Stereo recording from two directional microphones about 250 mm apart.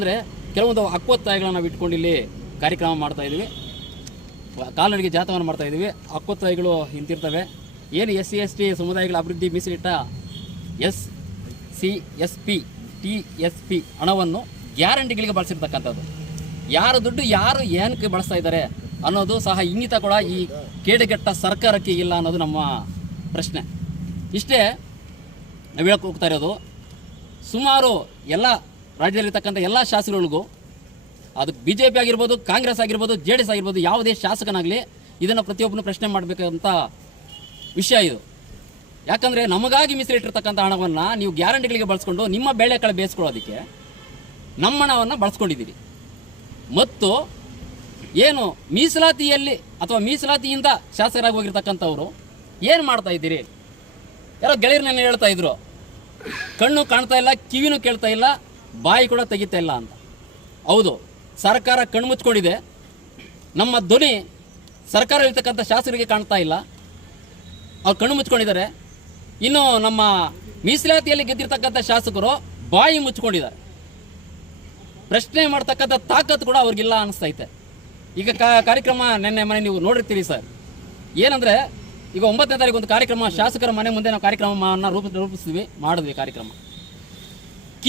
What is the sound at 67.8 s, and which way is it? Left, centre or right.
A man's voice, right.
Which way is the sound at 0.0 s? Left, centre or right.
Right.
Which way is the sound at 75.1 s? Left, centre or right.
Right.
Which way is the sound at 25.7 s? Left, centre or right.
Right.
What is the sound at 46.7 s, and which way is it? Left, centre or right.
A man's voice, right.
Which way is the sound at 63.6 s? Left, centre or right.
Right.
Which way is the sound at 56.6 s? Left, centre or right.
Right.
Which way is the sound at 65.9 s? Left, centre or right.
Right.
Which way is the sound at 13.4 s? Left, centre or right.
Right.